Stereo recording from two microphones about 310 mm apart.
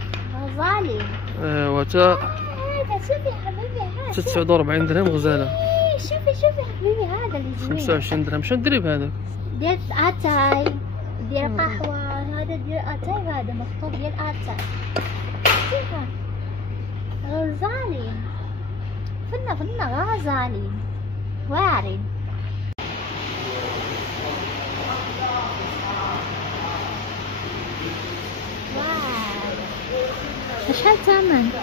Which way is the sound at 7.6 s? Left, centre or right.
Centre.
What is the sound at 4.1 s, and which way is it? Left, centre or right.
Speech, centre.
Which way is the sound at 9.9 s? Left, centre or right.
Left.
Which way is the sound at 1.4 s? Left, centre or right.
Centre.